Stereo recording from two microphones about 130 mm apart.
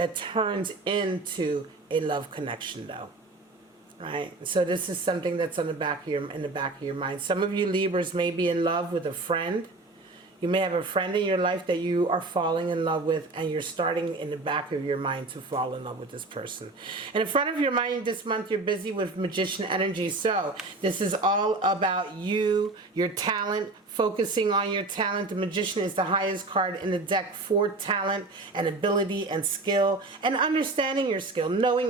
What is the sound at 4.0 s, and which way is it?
Speech, 40° right (ahead or behind).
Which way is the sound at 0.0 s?
40° right (ahead or behind).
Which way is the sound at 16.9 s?
40° right (ahead or behind).